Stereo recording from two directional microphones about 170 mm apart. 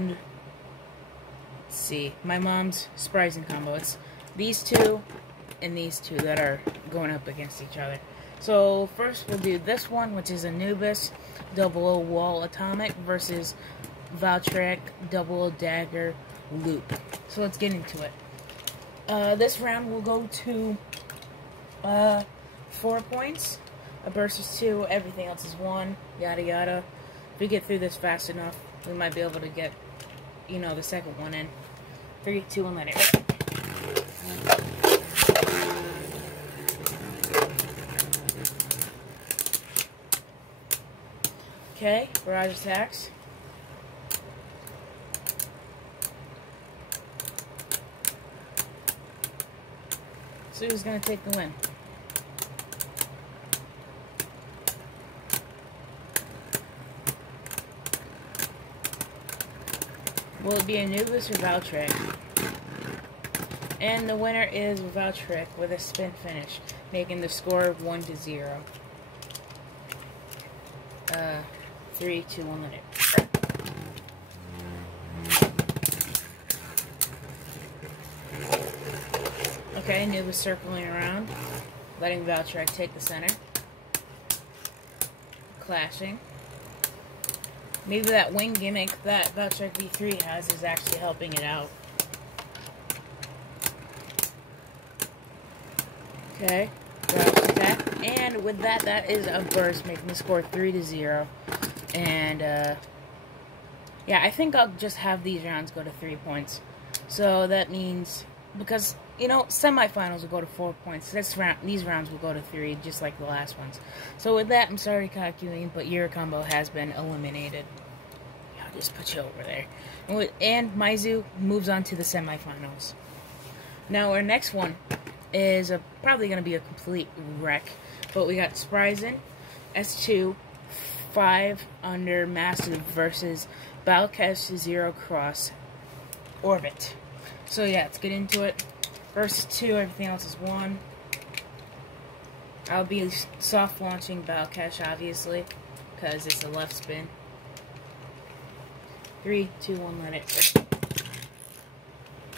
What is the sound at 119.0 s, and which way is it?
Speech, 65° left (ahead or behind).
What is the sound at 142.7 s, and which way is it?
Speech, 65° left (ahead or behind).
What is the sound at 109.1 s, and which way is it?
Speech, 65° left (ahead or behind).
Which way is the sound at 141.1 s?
65° left (ahead or behind).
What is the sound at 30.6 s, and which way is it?
Speech, 55° left (ahead or behind).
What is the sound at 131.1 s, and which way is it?
Speech, 55° left (ahead or behind).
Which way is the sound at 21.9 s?
65° left (ahead or behind).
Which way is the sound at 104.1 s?
55° left (ahead or behind).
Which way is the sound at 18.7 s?
55° left (ahead or behind).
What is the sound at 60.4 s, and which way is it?
Speech, 60° left (ahead or behind).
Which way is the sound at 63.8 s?
55° left (ahead or behind).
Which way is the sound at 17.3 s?
70° left (ahead or behind).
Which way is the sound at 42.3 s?
60° left (ahead or behind).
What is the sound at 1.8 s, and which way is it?
Speech, 60° left (ahead or behind).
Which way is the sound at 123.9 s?
55° left (ahead or behind).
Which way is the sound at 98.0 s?
60° left (ahead or behind).